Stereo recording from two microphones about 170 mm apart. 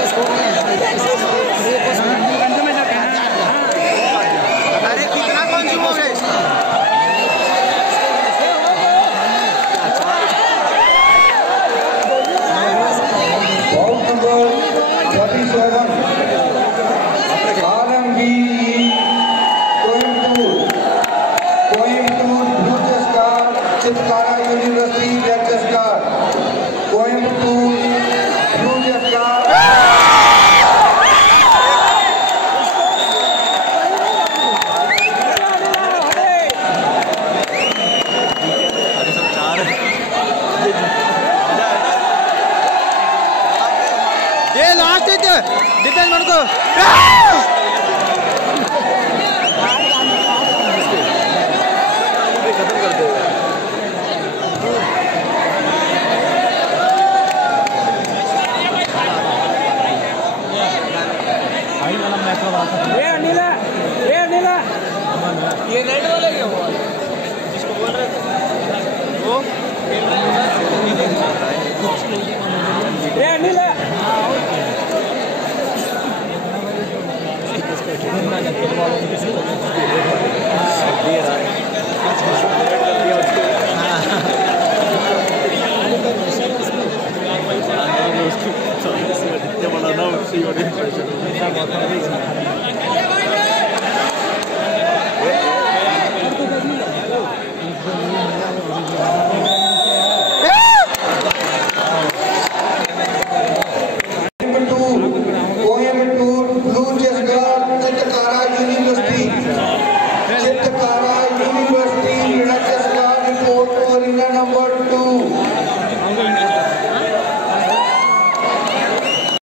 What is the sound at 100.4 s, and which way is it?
Crowd, 15° left (ahead or behind).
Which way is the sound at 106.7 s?
65° right (ahead or behind).